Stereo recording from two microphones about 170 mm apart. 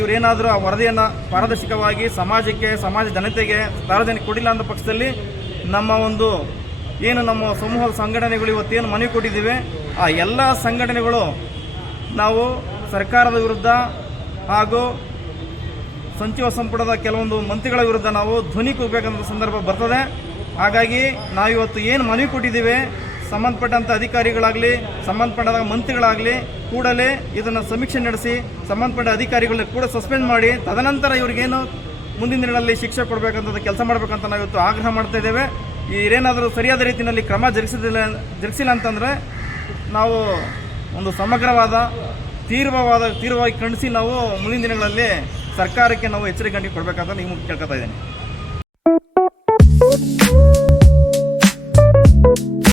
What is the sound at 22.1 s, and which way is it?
Speech, centre (ahead or behind).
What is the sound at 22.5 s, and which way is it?
A man's voice, 15° left (ahead or behind).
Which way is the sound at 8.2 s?
Centre (ahead or behind).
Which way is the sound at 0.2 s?
15° left (ahead or behind).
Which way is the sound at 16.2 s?
10° left (ahead or behind).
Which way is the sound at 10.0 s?
10° left (ahead or behind).